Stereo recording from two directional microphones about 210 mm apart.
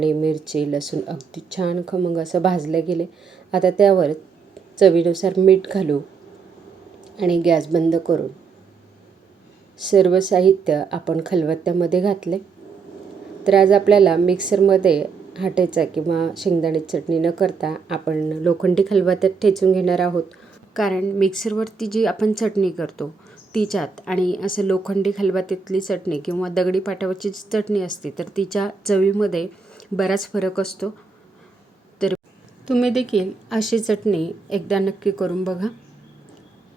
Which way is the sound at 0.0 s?
Centre (ahead or behind).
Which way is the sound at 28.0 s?
Centre (ahead or behind).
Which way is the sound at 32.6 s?
Centre (ahead or behind).